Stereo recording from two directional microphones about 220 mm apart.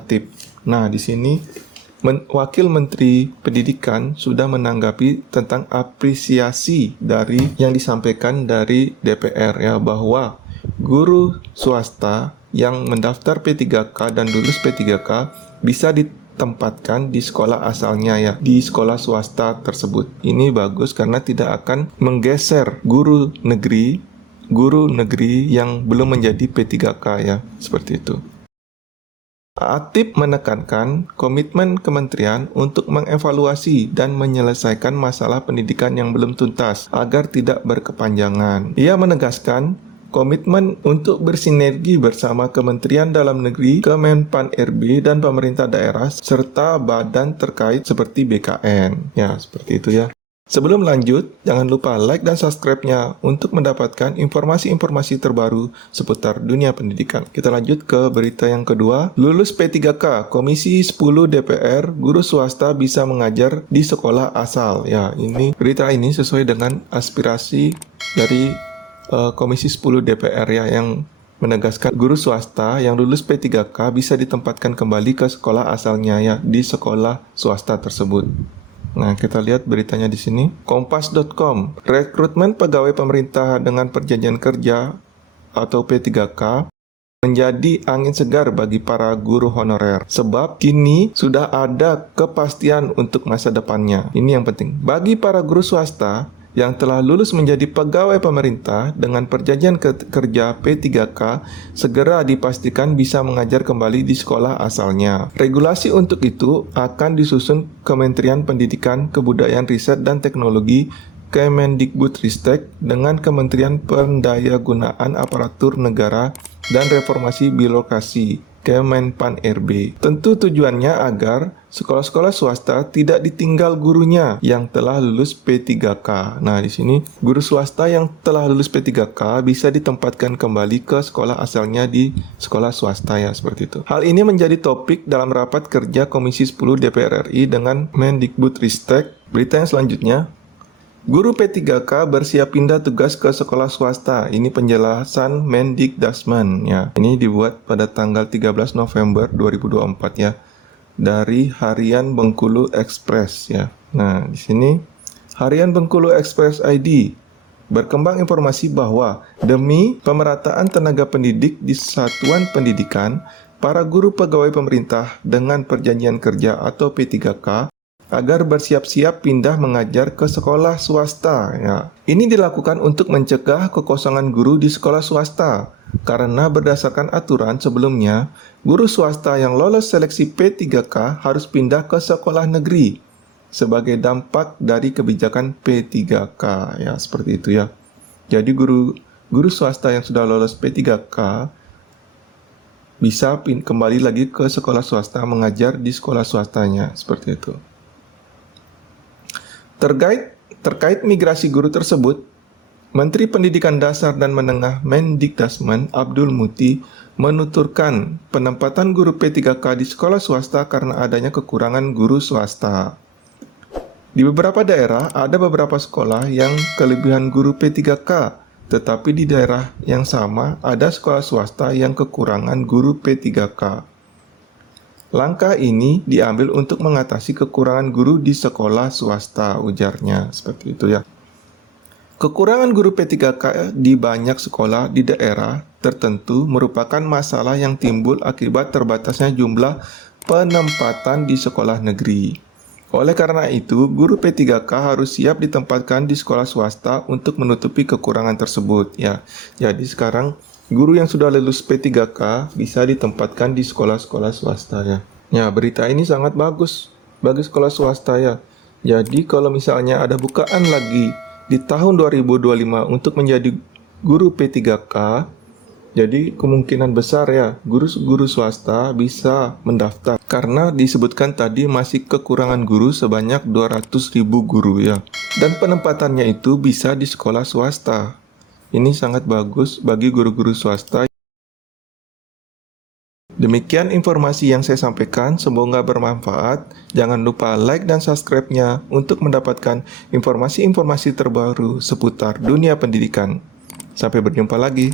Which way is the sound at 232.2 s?
45° right (ahead or behind).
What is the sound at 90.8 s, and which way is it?
Speech, 50° right (ahead or behind).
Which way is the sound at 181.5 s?
45° right (ahead or behind).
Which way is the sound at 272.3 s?
45° right (ahead or behind).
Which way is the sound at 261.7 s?
45° right (ahead or behind).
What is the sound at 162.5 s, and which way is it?
Speech, 45° right (ahead or behind).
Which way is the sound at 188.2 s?
45° right (ahead or behind).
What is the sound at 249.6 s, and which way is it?
Speech, 45° right (ahead or behind).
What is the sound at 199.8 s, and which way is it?
Speech, 50° right (ahead or behind).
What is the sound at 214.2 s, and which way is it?
A man's voice, 45° right (ahead or behind).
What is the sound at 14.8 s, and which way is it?
Speech, 50° right (ahead or behind).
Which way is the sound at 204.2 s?
50° right (ahead or behind).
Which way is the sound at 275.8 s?
45° right (ahead or behind).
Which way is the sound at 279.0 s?
45° right (ahead or behind).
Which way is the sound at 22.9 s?
50° right (ahead or behind).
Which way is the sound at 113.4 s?
50° right (ahead or behind).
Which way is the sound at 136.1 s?
50° right (ahead or behind).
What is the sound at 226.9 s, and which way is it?
Speech, 45° right (ahead or behind).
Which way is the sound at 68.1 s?
Centre (ahead or behind).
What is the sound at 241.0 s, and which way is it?
Speech, 45° right (ahead or behind).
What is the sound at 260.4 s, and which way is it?
Speech, centre (ahead or behind).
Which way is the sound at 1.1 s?
50° right (ahead or behind).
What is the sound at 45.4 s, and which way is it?
Speech, 50° right (ahead or behind).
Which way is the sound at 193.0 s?
50° right (ahead or behind).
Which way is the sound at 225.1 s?
45° right (ahead or behind).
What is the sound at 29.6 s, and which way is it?
Speech, 50° right (ahead or behind).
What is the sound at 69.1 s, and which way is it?
Speech, 45° right (ahead or behind).